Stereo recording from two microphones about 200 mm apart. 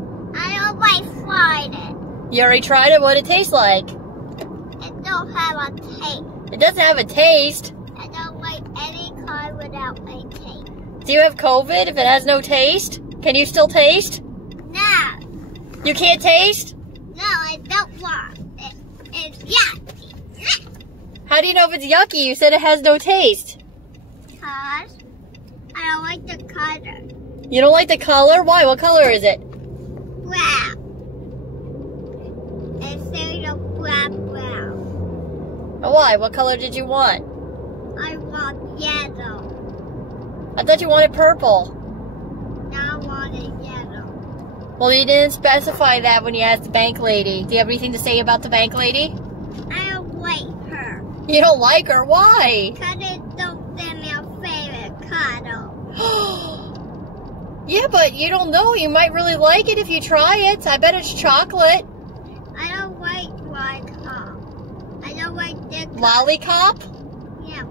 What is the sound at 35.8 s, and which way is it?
Speech, 35° right (ahead or behind).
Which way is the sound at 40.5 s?
40° right (ahead or behind).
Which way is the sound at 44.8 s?
40° right (ahead or behind).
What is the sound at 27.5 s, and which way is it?
Speech, 40° right (ahead or behind).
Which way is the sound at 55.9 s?
45° right (ahead or behind).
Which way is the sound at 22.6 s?
40° right (ahead or behind).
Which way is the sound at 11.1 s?
35° right (ahead or behind).